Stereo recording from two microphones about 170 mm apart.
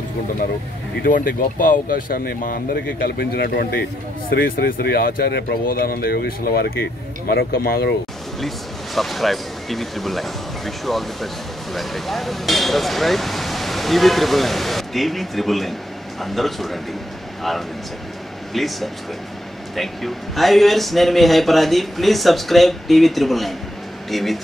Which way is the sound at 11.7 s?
Centre (ahead or behind).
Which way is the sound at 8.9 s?
Centre (ahead or behind).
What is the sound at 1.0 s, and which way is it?
Speech, 55° left (ahead or behind).